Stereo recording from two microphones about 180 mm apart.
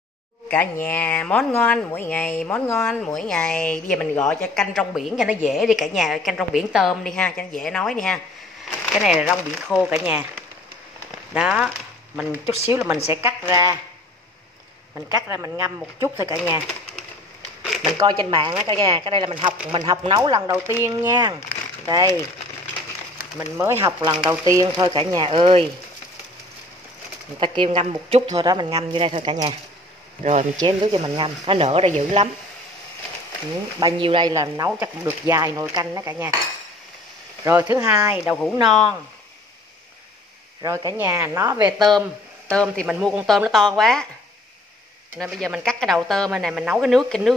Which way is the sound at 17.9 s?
25° right (ahead or behind).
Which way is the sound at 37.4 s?
15° right (ahead or behind).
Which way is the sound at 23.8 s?
25° right (ahead or behind).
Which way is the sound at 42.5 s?
5° left (ahead or behind).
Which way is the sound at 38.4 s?
Centre (ahead or behind).